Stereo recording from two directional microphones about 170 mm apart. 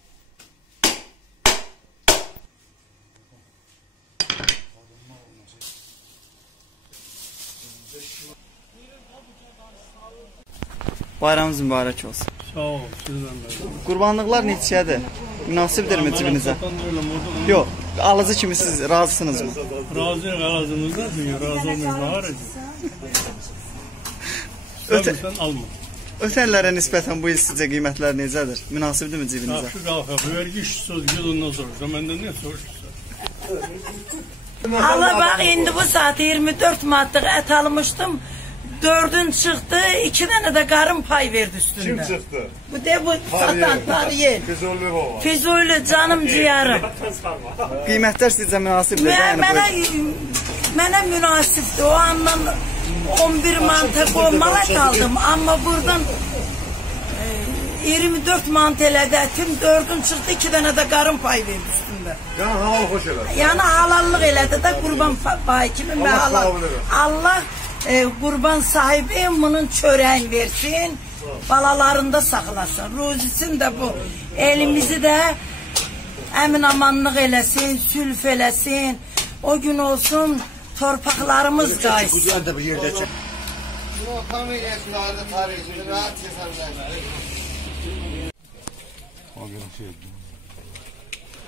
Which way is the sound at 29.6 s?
15° right (ahead or behind).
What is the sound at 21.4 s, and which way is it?
Speech, 15° left (ahead or behind).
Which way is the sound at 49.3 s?
5° right (ahead or behind).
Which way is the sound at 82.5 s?
25° left (ahead or behind).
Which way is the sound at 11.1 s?
10° left (ahead or behind).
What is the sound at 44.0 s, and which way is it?
A woman's voice, 20° right (ahead or behind).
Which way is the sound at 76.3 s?
Centre (ahead or behind).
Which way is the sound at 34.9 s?
10° right (ahead or behind).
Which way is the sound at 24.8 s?
5° left (ahead or behind).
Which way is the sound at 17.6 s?
30° right (ahead or behind).